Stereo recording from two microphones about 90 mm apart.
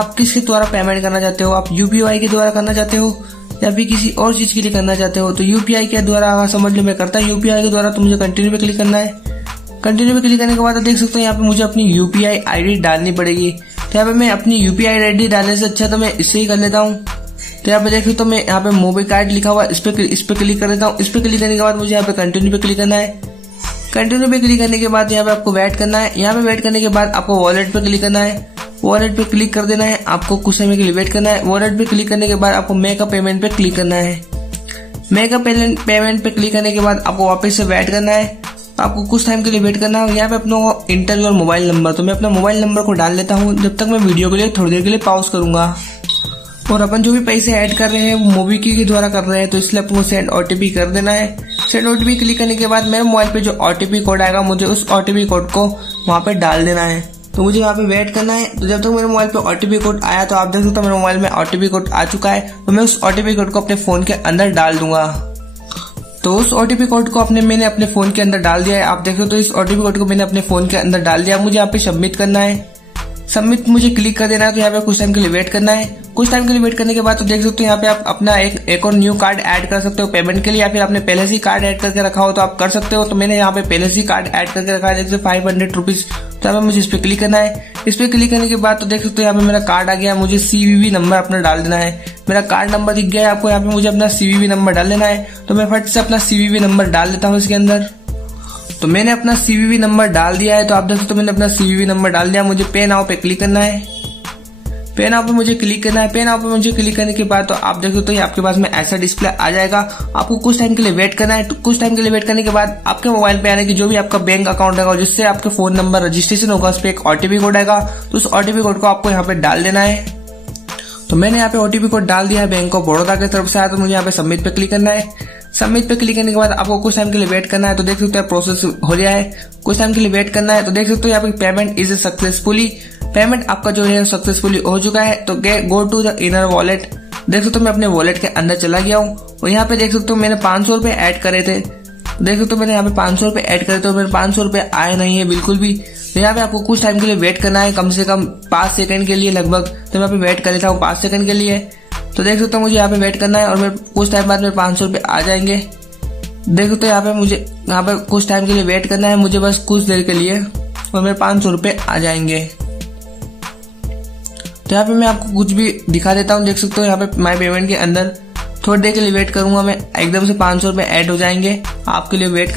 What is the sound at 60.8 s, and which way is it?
Speech, centre (ahead or behind).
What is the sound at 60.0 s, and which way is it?
Speech, 50° right (ahead or behind).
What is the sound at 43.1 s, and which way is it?
Speech, 5° left (ahead or behind).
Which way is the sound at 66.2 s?
15° left (ahead or behind).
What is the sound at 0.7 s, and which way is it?
Speech, 15° left (ahead or behind).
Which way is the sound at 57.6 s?
55° right (ahead or behind).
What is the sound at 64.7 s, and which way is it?
Speech, 5° left (ahead or behind).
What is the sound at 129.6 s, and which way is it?
Speech, 15° left (ahead or behind).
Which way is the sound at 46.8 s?
20° left (ahead or behind).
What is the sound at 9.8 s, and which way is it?
Speech, 15° left (ahead or behind).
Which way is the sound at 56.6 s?
25° right (ahead or behind).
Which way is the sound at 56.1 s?
Centre (ahead or behind).